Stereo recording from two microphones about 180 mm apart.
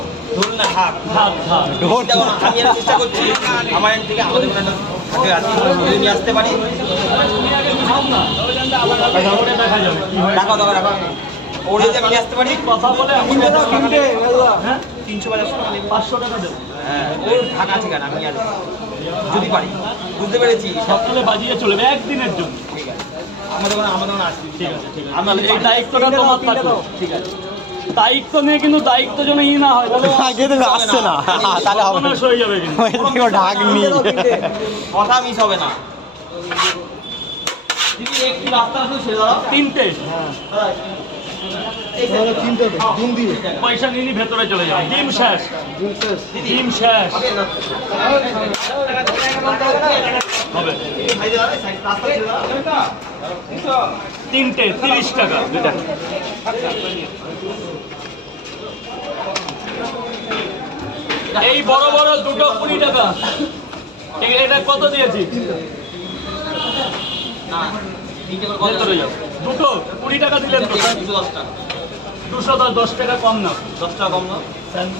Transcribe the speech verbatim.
আমি চেষ্টা করছি আমার এখান থেকে আমাদের নিয়ে আসতে পারি। রাখা দাও রাখা ওরে যে আমি আসতে পারি কথা বলে হ্যাঁ তিনশো পাঁচশো টাকা দেবো। হ্যাঁ ওর ঢাকা আছে কেন আমি আর যদি পারি বুঝতে পেরেছি সকালে বাজিয়ে চলবে একদিনের জন্য। ঠিক আছে আমাদের আমাদের আসছি। ঠিক আছে ঠিক আছে আমরা এই দায়িত্বটা তোমার থাকবে। ঠিক আছে দায়িত্ব নিয়ে কিন্তু দায়িত্ব যেন ই না হয় আগে তো আসছে না তাহলে হবে না হয়ে যাবে কিন্তু ঢাক নি কথা মিস হবে না। দিদি একটু রাস্তা আছে ছেড়ে দাও তিনটে। হ্যাঁ তাহলে তিনটে ডিম দিয়ে পয়সা নিয়ে নি ভেতরে চলে যাবে। ডিম শেষ ডিম শেষ ডিম শেষ হবে তিনটে তিরিশ টাকা দুটা। এই বড় বড় দুটো কুড়ি টাকা। এটা কত দিয়েছি দুটো কুড়ি টাকা দিলেন দুশো দশ টাকা কম না দশ টাকা কম না।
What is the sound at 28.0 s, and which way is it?
A man's voice, 15° right (ahead or behind).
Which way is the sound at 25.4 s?
20° right (ahead or behind).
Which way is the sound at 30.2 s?
5° right (ahead or behind).